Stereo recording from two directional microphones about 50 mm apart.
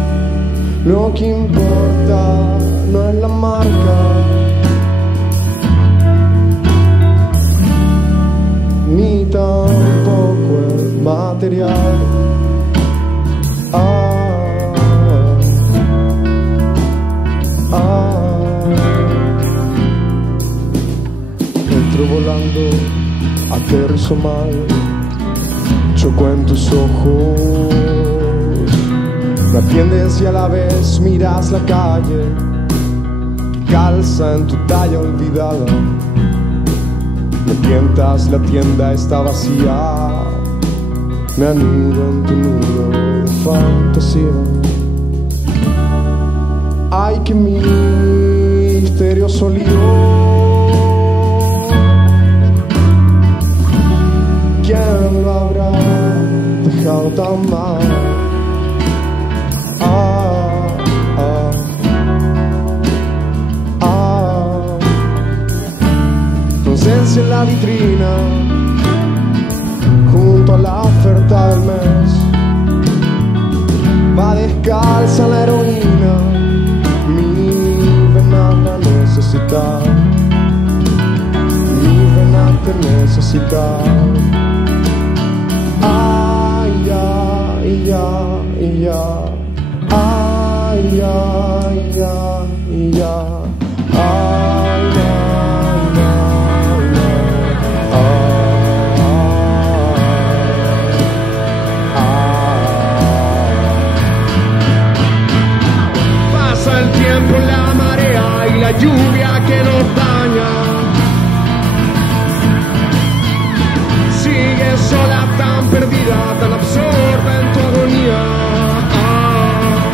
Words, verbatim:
Lo que importa no es la marca, ni tampoco el material. Ah, ah. Entro volando, aterrizo mal, choco en tus ojos. Me atiendes y a la vez miras la calle, calza en tu talla olvidada. Me tientas, la tienda está vacía, me anido en tu nudo de fantasía. Ay, qué misterioso lío, ¿quién lo habrá dejado tan mal? Ah, ah, ah. Tu ausencia en la vitrina, junto a la oferta del mes, va descalza la heroína, mi vena la necesita, mi vena te necesita. Ay, ay, ay, ay. Ay, ay, ay, ay, ay, pasa el tiempo, la marea y la lluvia que nos daña. Sigue sola, tan perdida, tan absorta en tu agonía.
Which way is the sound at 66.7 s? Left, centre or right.
Centre.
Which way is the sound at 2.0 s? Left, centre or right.
Centre.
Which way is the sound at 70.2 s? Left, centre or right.
Centre.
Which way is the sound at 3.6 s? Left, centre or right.
Left.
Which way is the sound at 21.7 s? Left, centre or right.
Left.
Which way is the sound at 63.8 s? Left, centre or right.
Centre.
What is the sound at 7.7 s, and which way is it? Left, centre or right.
Music, left.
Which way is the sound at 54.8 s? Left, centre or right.
Right.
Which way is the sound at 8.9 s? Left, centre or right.
Centre.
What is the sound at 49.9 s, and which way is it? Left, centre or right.
Music, left.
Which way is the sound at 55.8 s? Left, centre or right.
Left.